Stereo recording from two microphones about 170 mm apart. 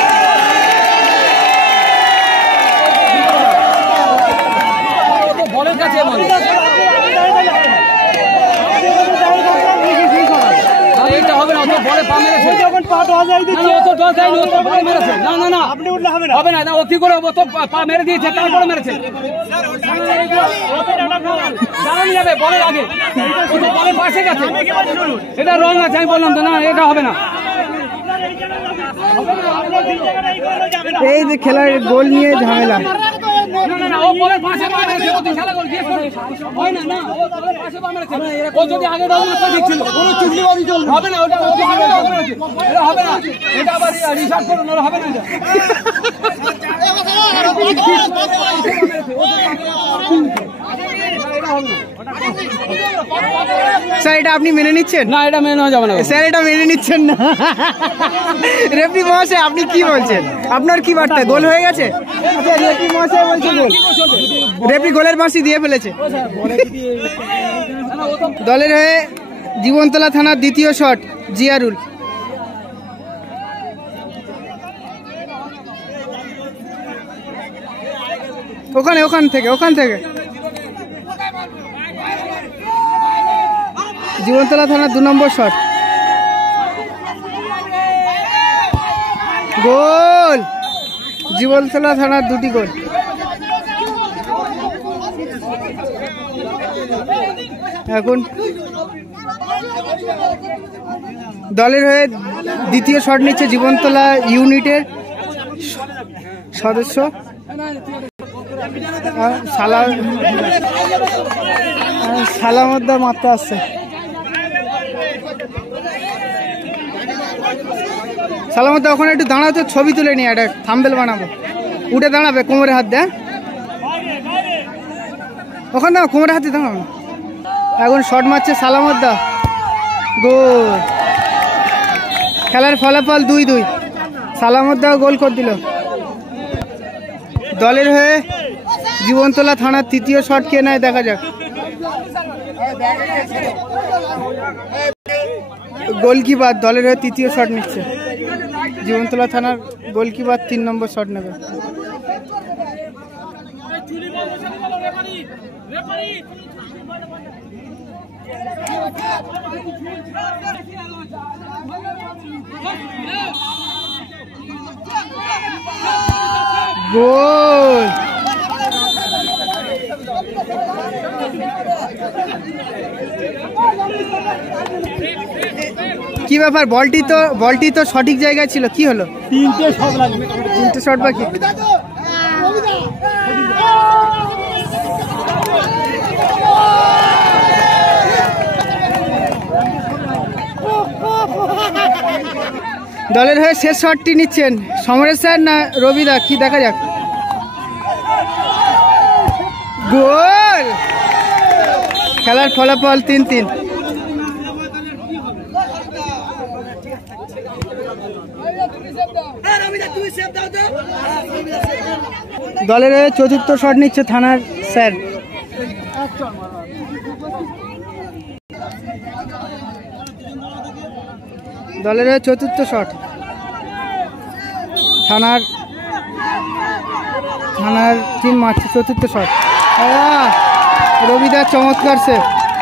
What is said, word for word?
বলের কাছে বলে এইটা হবে না, বলে পা মেরেছে যখন পা ধোয়া যায় দিচ্ছে না, ও তো ধোয়া যায়নি, ও তো পা মেরেছে। না না না আপনি উঠলে হবে না, হবে না, ও কি করে, ও তো পা মেরে দিয়েছে তারপরে মেরেছে। জানানি যাবে বলের আগে, ও তো বলের পাশে গেছে, এটা রং আছে। আমি বললাম তো না, এটা হবে না। এই যে খেলার গোল নিয়ে ঝামেলা, না না না ও বলের পাশে পা মেরেছে, ও তো খেলা গোল দিয়ে হয় না। না ও বলের পাশে পা মেরেছে, ও যদি আগে দাও না ঠিক ছিল, কোনো চুগলিবাজি চলবে হবে না, ওটা ও আগে দাও মেরেছে, এটা হবে না, এটা আবার রিসার্চ করুন, ওটা হবে না। স্যার এটা আপনি মেনে নিচ্ছেন? না এটা মেনে নেওয়া যাবে না স্যার, এটা মেনে নিচ্ছেন না। রেফারি মহাশয় আপনি কি বলছেন, আপনার কি বার্তা? গোল হয়ে গেছে? রেফারি মহাশয় বলছে গোল, রেফারি গোলের বাঁশি দিয়ে ফেলেছে। দলের হয়ে জীবনতলা থানার দ্বিতীয় শট জিয়ারুল। ওখানে ওখান থেকে ওখান থেকে জীবনতলা থানার দু নম্বর শট, গোল। জীবনতলা থানার দুটি গোল। এখন দলের হয়ে দ্বিতীয় শট নিচ্ছে জীবনতলা ইউনিটের সদস্য সালাম, সালামদ্দার মারতে আসছে। সালামদ্দা ওখানে একটু দাঁড়াতে, ছবি তুলে নিয়ে একটা থাম্বেল বানাবো। উঠে দাঁড়াবে, কোমরে হাত দেয় ওখানে, দাঁড়াও কোমরে হাতে দাঁড়াও। এখন শট মারছে সালামদ্দা, গোল। খেলার ফলাফল দুই দুই। সালামদ্দাও গোল করে দিল। দলের হয়ে জীবনতলা থানার তৃতীয় শট কে নেয় দেখা যাক। গোলকিপার দলের হয়ে তৃতীয় শট নিচ্ছে। জীবনতলা থানার গোলকিপার তিন নম্বর শট নেবে। গোল। কি ব্যাপার, বলটি তো বলটি তো সঠিক জায়গায় ছিল, কি হলো? তিনটে শট লাগবে, তিনটে শট বাকি। দলের হয়ে শেষ শটটি নিচ্ছেন সমরেশ স্যার না রবিদা, কি দেখা যাক। গোল। খেলার ফলাফল তিন তিন। দলের হয়ে চতুর্থ শট নিচ্ছে থানার স্যার। দলের হয়ে চতুর্থ শট থানার থানার টিম মারছে চতুর্থ শট। রবিদার চমৎকার সে।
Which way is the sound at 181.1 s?
60° right (ahead or behind).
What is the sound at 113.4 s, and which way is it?
Speech, 50° left (ahead or behind).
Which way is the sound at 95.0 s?
55° right (ahead or behind).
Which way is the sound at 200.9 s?
85° left.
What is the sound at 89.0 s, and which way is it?
Run, 75° left (ahead or behind).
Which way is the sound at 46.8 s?
60° left (ahead or behind).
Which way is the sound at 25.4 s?
5° left (ahead or behind).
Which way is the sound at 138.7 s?
70° left (ahead or behind).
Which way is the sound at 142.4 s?
30° left (ahead or behind).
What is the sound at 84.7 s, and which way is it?
Speech, 10° right (ahead or behind).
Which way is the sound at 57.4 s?
Centre (ahead or behind).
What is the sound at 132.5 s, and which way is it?
Speech, 10° left (ahead or behind).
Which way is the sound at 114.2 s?
70° left (ahead or behind).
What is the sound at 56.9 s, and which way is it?
Speech, 10° right (ahead or behind).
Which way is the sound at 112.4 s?
20° left (ahead or behind).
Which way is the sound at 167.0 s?
Centre (ahead or behind).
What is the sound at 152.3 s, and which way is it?
Chatter, 70° right (ahead or behind).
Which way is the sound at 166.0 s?
35° left (ahead or behind).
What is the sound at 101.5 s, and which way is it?
Speech, 10° left (ahead or behind).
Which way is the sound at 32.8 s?
15° right (ahead or behind).